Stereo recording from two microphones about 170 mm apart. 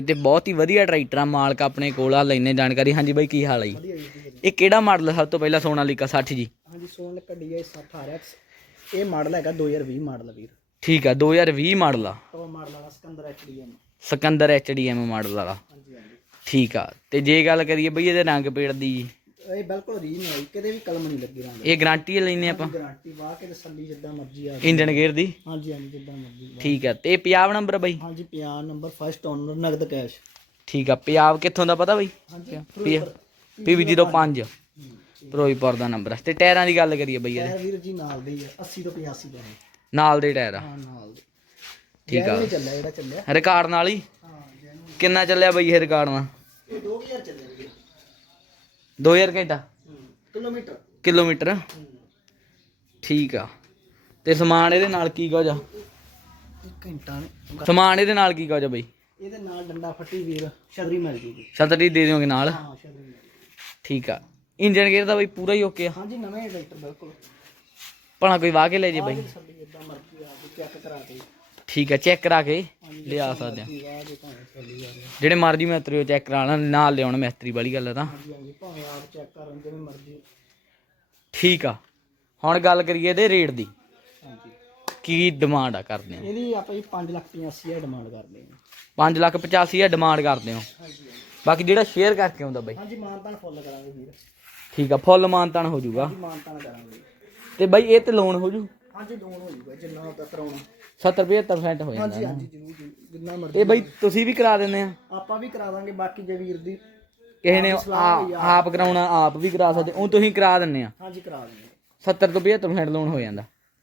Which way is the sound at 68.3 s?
10° right (ahead or behind).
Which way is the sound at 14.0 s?
10° right (ahead or behind).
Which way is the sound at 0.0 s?
5° left (ahead or behind).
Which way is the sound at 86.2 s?
35° left (ahead or behind).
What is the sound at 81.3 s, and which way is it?
A man's voice, 10° right (ahead or behind).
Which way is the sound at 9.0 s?
60° left (ahead or behind).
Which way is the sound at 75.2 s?
Centre (ahead or behind).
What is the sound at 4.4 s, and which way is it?
Speech, centre (ahead or behind).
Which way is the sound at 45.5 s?
10° right (ahead or behind).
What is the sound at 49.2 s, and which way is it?
Speech, 35° right (ahead or behind).